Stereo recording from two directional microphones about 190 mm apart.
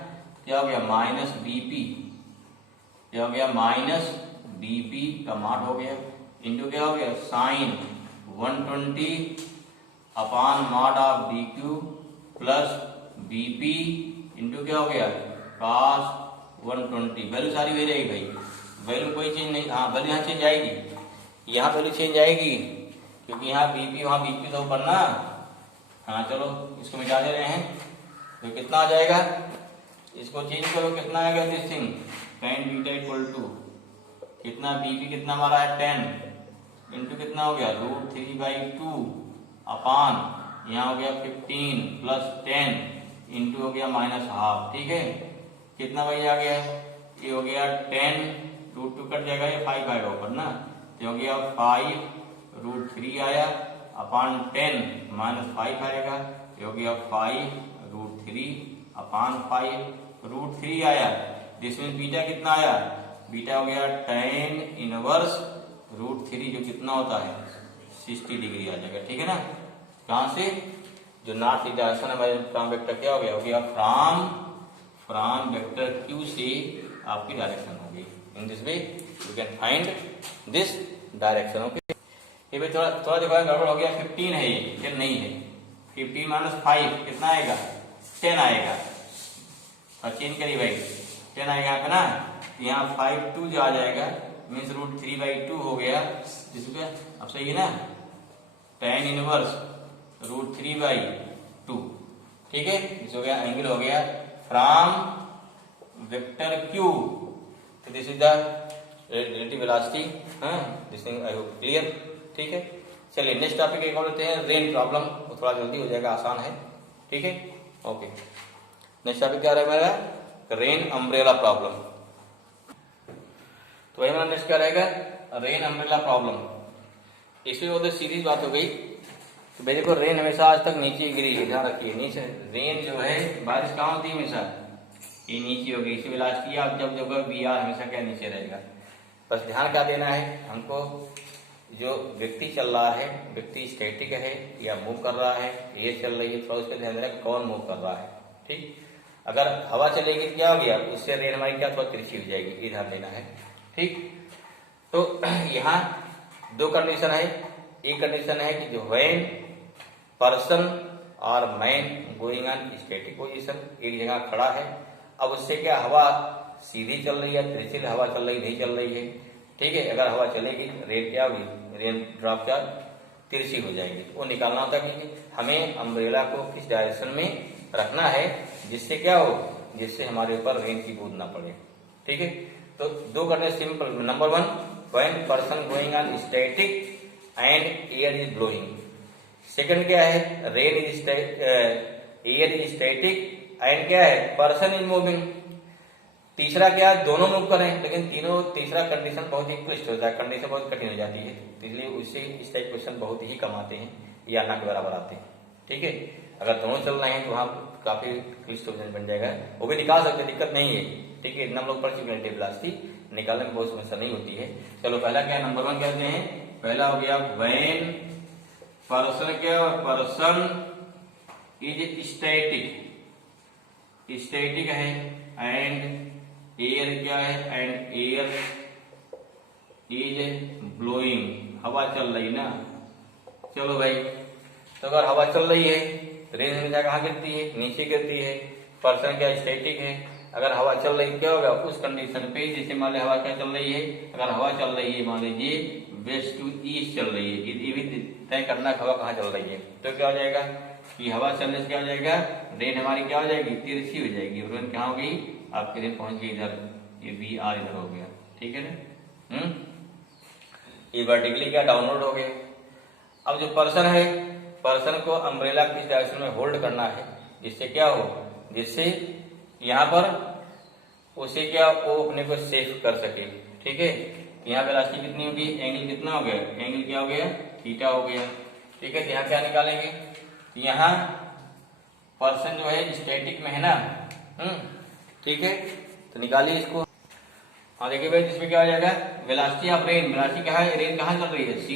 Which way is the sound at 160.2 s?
15° right (ahead or behind).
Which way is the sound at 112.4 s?
20° right (ahead or behind).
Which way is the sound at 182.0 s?
15° right (ahead or behind).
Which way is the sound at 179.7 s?
15° right (ahead or behind).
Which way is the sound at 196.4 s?
15° right (ahead or behind).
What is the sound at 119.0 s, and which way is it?
A man's voice, 20° right (ahead or behind).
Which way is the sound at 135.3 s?
5° right (ahead or behind).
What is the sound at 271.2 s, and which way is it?
A man's voice, 10° right (ahead or behind).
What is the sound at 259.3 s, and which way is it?
A man's voice, centre (ahead or behind).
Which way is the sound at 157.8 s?
15° right (ahead or behind).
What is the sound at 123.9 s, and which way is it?
A man's voice, 10° right (ahead or behind).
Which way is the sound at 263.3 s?
10° right (ahead or behind).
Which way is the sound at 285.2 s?
20° right (ahead or behind).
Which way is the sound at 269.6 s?
10° right (ahead or behind).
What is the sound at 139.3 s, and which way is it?
A man's voice, 15° right (ahead or behind).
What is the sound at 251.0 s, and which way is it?
A man's voice, centre (ahead or behind).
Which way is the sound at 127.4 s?
30° right (ahead or behind).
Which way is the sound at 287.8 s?
5° right (ahead or behind).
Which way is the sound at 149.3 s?
15° right (ahead or behind).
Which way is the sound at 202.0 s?
15° right (ahead or behind).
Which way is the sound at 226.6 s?
10° right (ahead or behind).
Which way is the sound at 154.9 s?
15° right (ahead or behind).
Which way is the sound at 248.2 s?
Centre (ahead or behind).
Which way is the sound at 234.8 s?
15° right (ahead or behind).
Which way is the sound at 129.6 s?
15° right (ahead or behind).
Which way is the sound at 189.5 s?
15° right (ahead or behind).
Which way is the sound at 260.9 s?
10° right (ahead or behind).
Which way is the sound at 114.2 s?
25° right (ahead or behind).